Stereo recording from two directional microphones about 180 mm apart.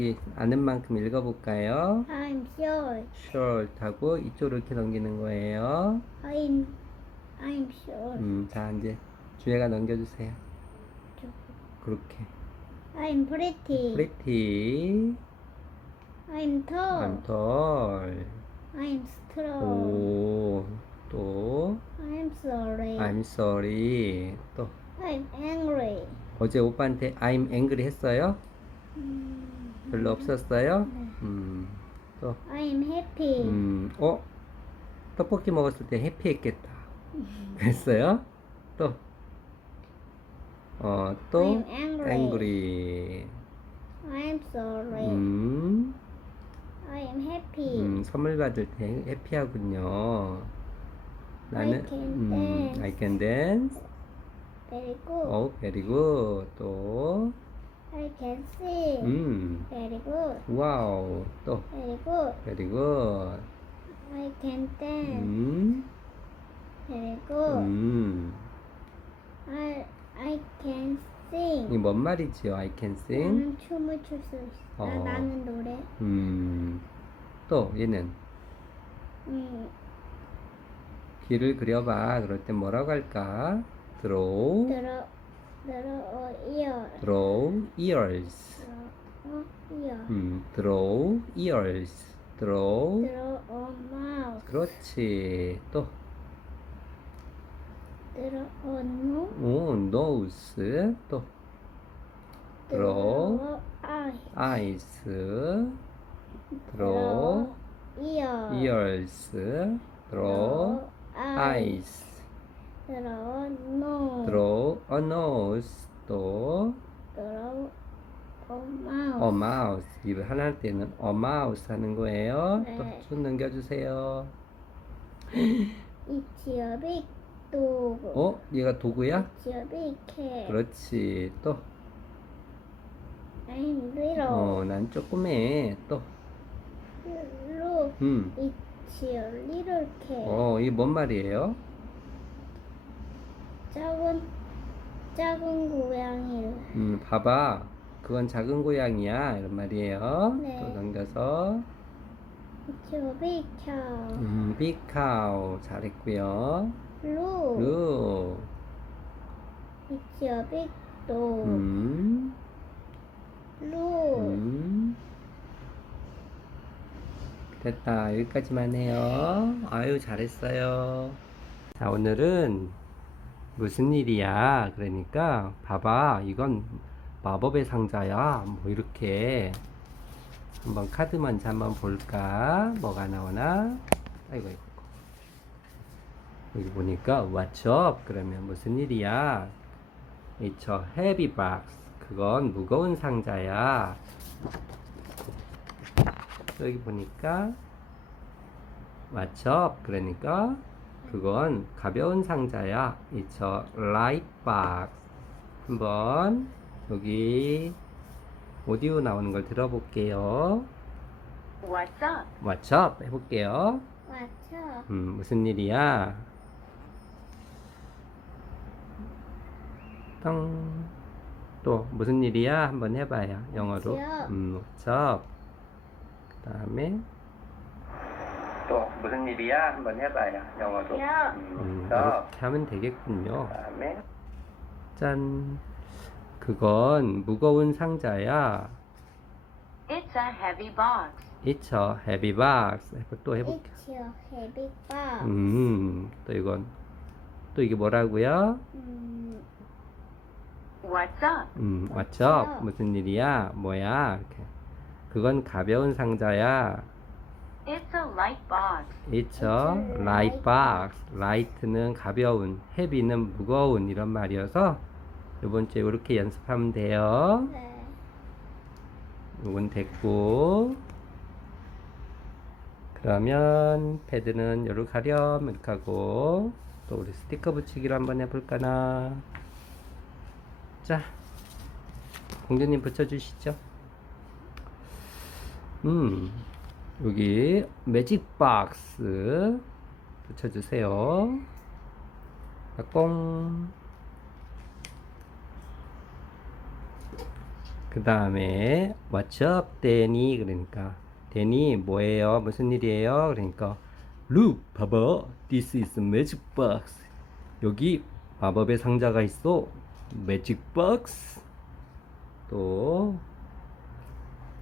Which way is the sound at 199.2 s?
5° left (ahead or behind).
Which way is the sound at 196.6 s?
15° left (ahead or behind).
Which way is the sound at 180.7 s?
15° left (ahead or behind).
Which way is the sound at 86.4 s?
5° right (ahead or behind).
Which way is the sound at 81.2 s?
Centre (ahead or behind).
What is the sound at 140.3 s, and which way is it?
Speech, centre (ahead or behind).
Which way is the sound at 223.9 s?
15° right (ahead or behind).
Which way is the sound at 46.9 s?
5° right (ahead or behind).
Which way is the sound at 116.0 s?
Centre (ahead or behind).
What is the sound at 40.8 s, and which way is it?
Speech, centre (ahead or behind).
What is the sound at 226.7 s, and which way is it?
A child's voice, centre (ahead or behind).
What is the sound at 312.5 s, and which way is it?
Speech, 15° left (ahead or behind).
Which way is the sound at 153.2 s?
5° right (ahead or behind).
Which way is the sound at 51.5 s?
Centre (ahead or behind).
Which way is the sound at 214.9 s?
Centre (ahead or behind).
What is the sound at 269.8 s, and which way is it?
Speech, centre (ahead or behind).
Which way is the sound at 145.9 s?
5° right (ahead or behind).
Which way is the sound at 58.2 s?
5° right (ahead or behind).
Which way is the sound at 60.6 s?
Centre (ahead or behind).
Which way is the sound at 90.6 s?
Centre (ahead or behind).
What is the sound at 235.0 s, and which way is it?
A child's voice, centre (ahead or behind).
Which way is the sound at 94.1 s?
5° right (ahead or behind).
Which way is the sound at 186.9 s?
10° left (ahead or behind).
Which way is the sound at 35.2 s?
Centre (ahead or behind).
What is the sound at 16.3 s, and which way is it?
Speech, 5° right (ahead or behind).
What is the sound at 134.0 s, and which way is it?
Speech, 5° right (ahead or behind).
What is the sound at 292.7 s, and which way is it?
Speech, 5° left (ahead or behind).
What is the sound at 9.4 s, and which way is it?
Speech, centre (ahead or behind).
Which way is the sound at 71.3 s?
5° right (ahead or behind).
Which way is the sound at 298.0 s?
Centre (ahead or behind).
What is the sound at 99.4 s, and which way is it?
Speech, centre (ahead or behind).